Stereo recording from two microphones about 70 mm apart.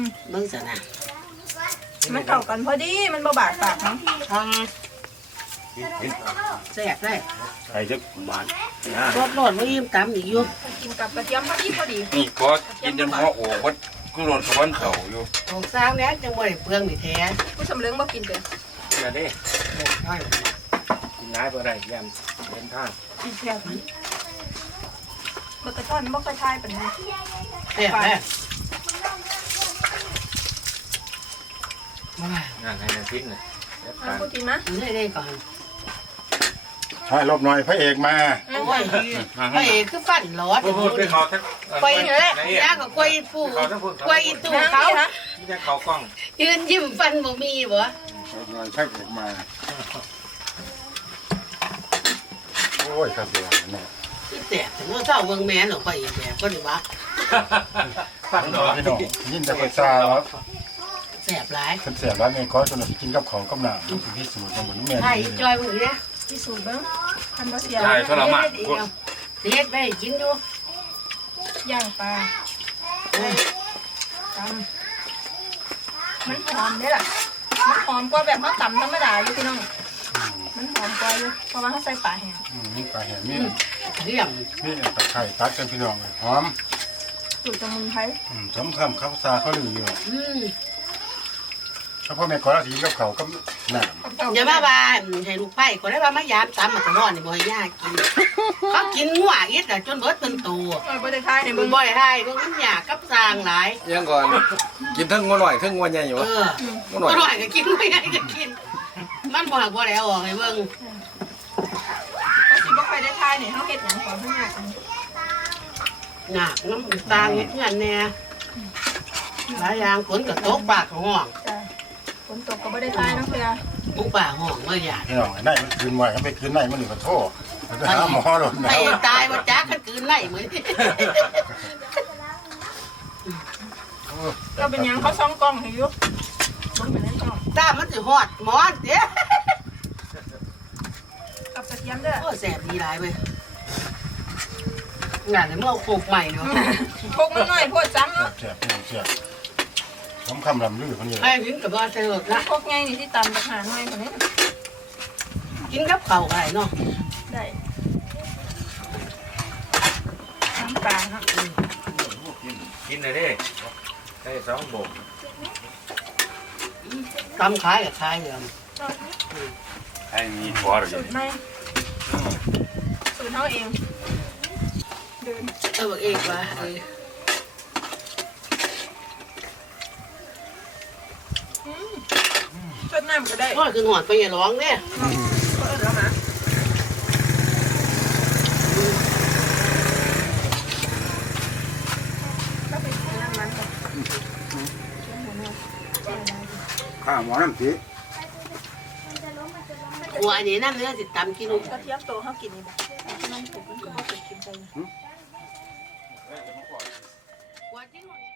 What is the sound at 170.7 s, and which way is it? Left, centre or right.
Speech, centre.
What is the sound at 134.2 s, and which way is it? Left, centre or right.
Speech, centre.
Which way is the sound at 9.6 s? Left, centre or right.
Centre.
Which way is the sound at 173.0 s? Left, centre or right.
Centre.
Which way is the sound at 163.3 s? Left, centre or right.
Centre.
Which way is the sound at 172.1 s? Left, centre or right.
Centre.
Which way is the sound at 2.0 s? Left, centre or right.
Centre.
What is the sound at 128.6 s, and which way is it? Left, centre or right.
Speech, centre.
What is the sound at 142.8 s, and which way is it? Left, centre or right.
Speech, centre.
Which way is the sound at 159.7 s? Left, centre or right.
Centre.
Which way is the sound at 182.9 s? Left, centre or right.
Centre.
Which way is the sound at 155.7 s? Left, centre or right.
Centre.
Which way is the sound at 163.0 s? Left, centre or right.
Left.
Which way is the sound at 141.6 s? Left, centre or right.
Centre.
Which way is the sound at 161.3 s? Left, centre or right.
Centre.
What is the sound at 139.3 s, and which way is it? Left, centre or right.
Chicken, centre.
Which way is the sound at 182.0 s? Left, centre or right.
Centre.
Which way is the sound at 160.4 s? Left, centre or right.
Centre.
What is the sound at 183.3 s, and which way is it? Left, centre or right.
Speech, centre.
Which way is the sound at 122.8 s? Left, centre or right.
Centre.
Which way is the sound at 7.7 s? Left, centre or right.
Left.